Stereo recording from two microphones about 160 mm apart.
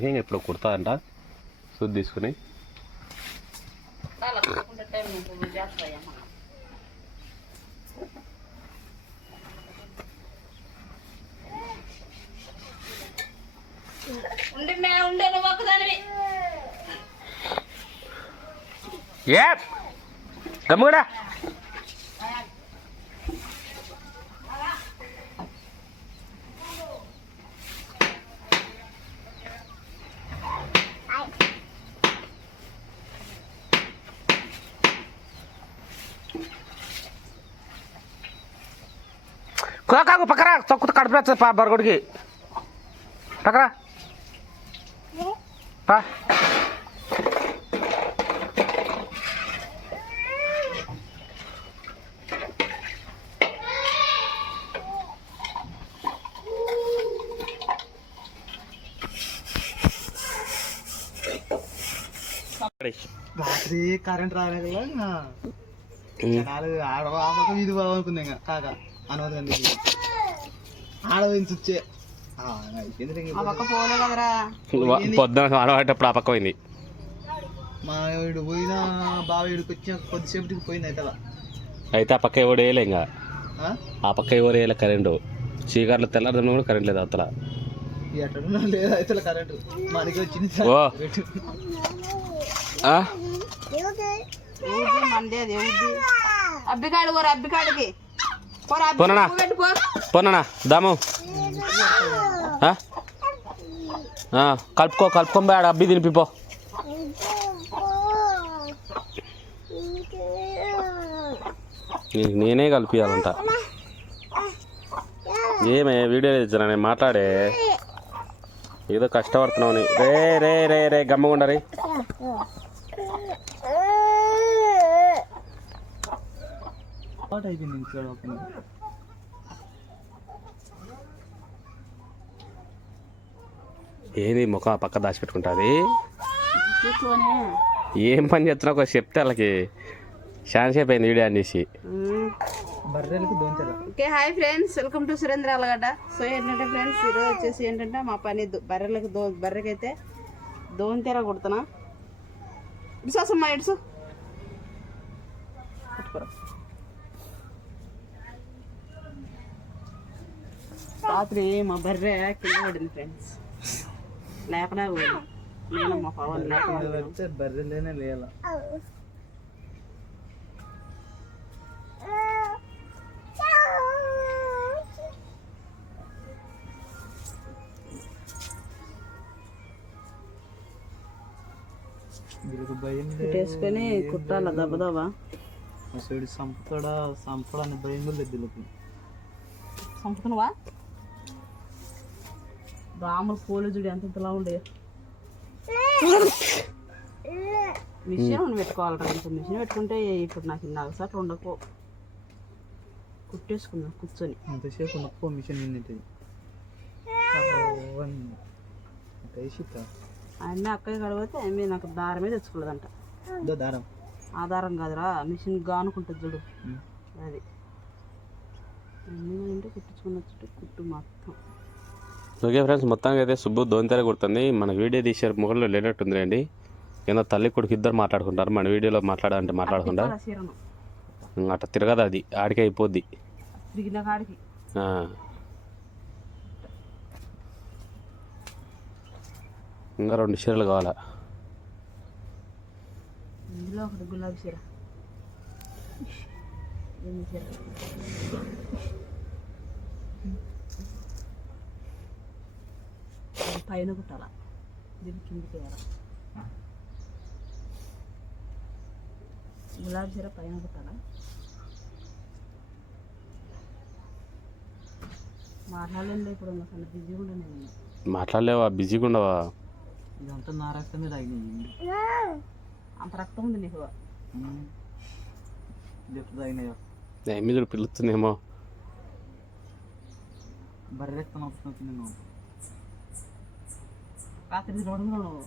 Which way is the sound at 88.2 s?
30° right (ahead or behind).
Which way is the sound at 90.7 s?
20° right (ahead or behind).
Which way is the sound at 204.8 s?
55° right (ahead or behind).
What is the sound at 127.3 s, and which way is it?
Speech, 30° right (ahead or behind).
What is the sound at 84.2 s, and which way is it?
Speech, 70° right (ahead or behind).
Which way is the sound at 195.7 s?
60° left (ahead or behind).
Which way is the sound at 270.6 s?
25° right (ahead or behind).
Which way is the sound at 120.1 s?
15° right (ahead or behind).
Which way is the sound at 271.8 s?
5° left (ahead or behind).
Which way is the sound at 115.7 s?
10° right (ahead or behind).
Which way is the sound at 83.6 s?
45° right (ahead or behind).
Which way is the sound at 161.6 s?
50° left (ahead or behind).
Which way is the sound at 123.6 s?
15° left (ahead or behind).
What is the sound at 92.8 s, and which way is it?
Speech, 15° right (ahead or behind).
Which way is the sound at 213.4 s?
50° right (ahead or behind).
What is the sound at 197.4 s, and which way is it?
A child's voice, 70° left (ahead or behind).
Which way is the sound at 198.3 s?
10° right (ahead or behind).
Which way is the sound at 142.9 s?
75° right (ahead or behind).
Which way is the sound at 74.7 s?
15° right (ahead or behind).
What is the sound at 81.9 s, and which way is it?
Speech, 35° right (ahead or behind).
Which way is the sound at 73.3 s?
5° right (ahead or behind).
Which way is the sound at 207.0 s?
90° left.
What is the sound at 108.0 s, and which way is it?
Chicken, 35° left (ahead or behind).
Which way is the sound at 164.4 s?
Centre (ahead or behind).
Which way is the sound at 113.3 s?
25° left (ahead or behind).